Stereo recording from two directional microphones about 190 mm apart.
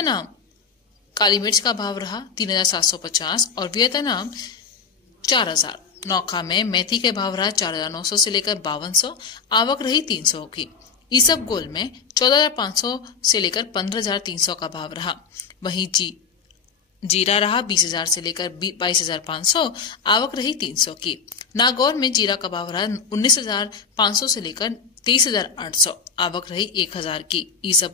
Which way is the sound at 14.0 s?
20° left (ahead or behind).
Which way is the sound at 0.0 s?
20° left (ahead or behind).